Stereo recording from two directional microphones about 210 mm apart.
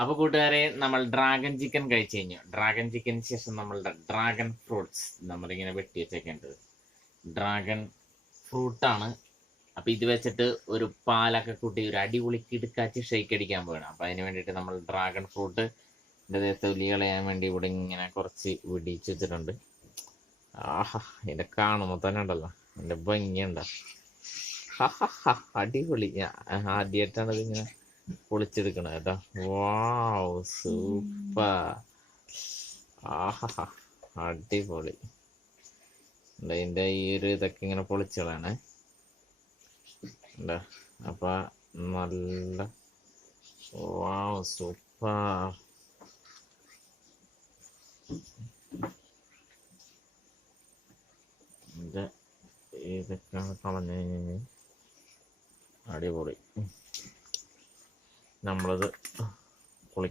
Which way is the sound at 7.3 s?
Centre (ahead or behind).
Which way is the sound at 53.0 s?
10° left (ahead or behind).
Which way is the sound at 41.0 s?
15° left (ahead or behind).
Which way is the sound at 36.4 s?
15° left (ahead or behind).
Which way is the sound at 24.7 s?
10° left (ahead or behind).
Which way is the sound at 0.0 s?
Centre (ahead or behind).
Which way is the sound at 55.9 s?
15° left (ahead or behind).